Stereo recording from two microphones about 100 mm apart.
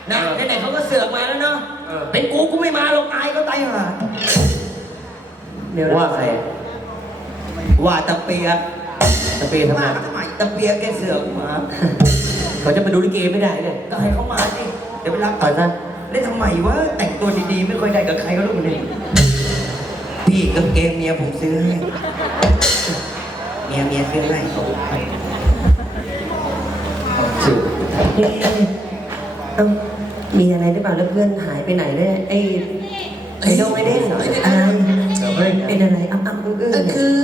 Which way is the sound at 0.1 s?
30° right (ahead or behind).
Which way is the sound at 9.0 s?
25° right (ahead or behind).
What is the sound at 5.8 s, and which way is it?
A woman's voice, 25° right (ahead or behind).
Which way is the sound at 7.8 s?
25° right (ahead or behind).